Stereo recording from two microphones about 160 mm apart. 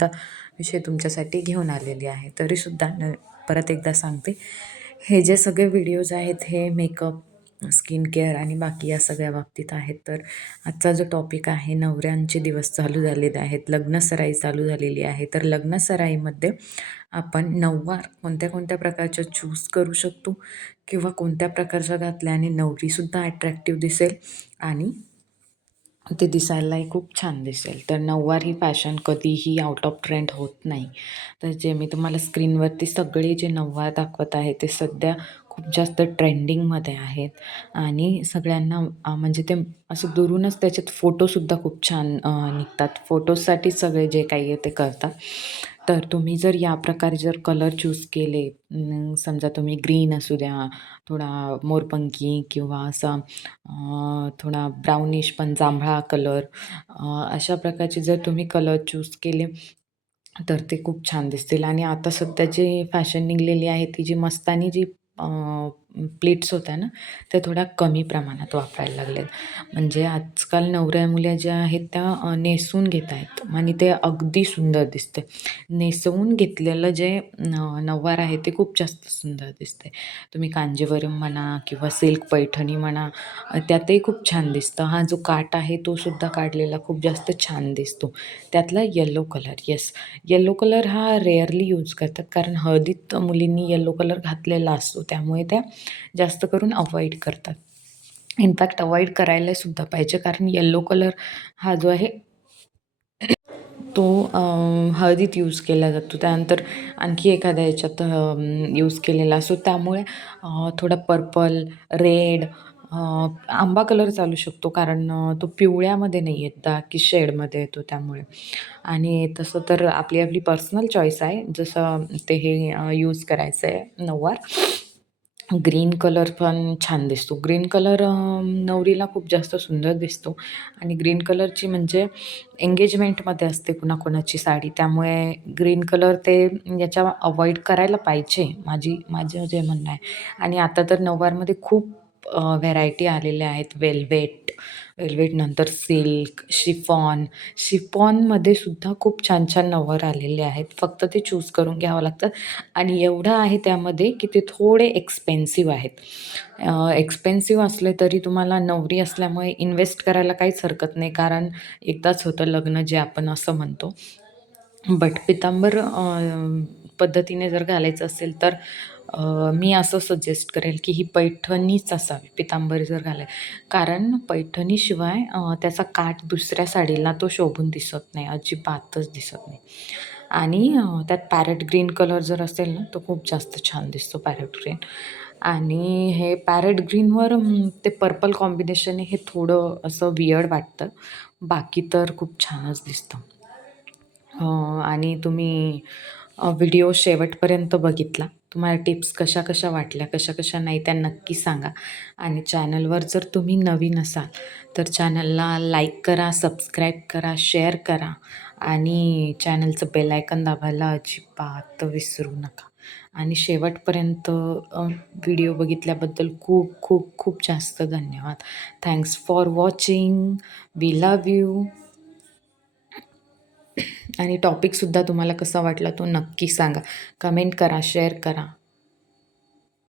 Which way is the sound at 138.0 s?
20° right (ahead or behind).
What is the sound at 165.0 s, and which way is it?
A woman's voice, 15° right (ahead or behind).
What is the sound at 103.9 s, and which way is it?
Speech, 15° right (ahead or behind).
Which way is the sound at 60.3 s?
5° right (ahead or behind).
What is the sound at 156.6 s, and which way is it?
A woman's voice, 10° right (ahead or behind).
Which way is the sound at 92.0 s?
15° right (ahead or behind).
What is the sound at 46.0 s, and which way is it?
Speech, 15° right (ahead or behind).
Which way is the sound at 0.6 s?
25° right (ahead or behind).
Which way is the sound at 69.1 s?
15° right (ahead or behind).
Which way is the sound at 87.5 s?
20° right (ahead or behind).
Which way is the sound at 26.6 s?
20° right (ahead or behind).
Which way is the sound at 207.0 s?
10° right (ahead or behind).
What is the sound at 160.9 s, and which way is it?
A woman's voice, 15° right (ahead or behind).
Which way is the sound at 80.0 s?
10° right (ahead or behind).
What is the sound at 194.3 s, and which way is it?
Speech, 10° right (ahead or behind).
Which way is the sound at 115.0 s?
20° right (ahead or behind).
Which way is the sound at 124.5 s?
5° right (ahead or behind).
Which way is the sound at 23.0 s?
30° right (ahead or behind).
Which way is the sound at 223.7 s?
15° right (ahead or behind).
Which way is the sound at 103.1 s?
5° right (ahead or behind).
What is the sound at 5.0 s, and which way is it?
A woman's voice, 25° right (ahead or behind).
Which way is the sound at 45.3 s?
Centre (ahead or behind).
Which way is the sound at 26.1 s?
35° right (ahead or behind).